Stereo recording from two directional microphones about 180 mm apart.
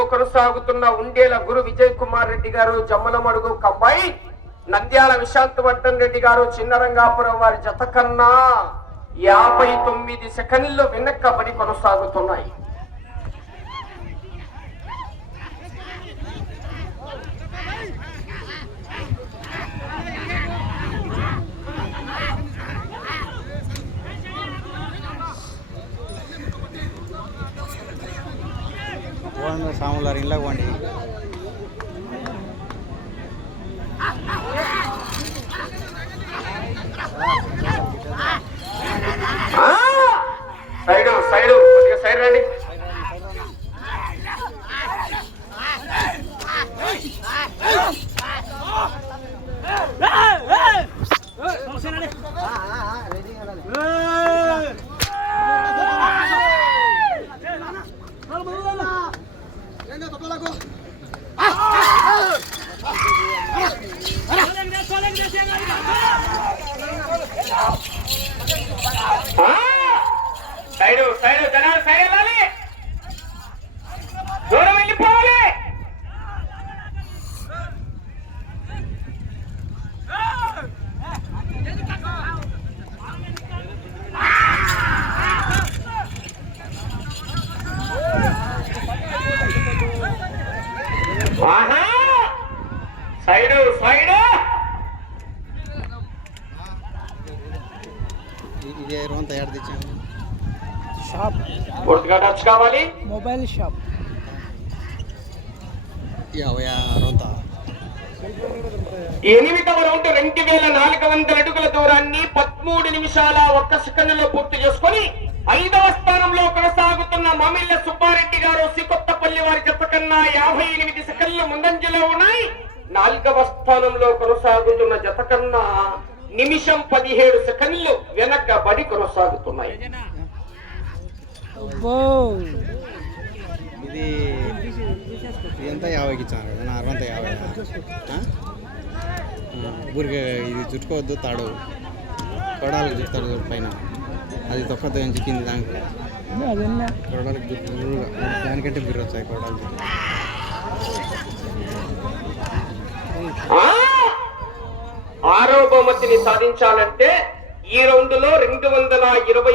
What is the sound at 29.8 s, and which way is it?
Speech, 15° right (ahead or behind).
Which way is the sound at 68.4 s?
Centre (ahead or behind).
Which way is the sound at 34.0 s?
10° left (ahead or behind).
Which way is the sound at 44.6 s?
10° left (ahead or behind).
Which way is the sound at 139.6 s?
50° right (ahead or behind).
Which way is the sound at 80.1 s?
5° left (ahead or behind).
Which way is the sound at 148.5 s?
60° right (ahead or behind).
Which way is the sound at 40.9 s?
15° left (ahead or behind).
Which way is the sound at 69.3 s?
45° right (ahead or behind).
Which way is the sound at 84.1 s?
Centre (ahead or behind).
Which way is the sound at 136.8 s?
50° right (ahead or behind).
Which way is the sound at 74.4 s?
35° right (ahead or behind).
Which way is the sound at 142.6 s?
55° right (ahead or behind).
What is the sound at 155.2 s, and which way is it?
A man's voice, 30° right (ahead or behind).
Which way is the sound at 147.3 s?
60° right (ahead or behind).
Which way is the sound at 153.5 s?
35° right (ahead or behind).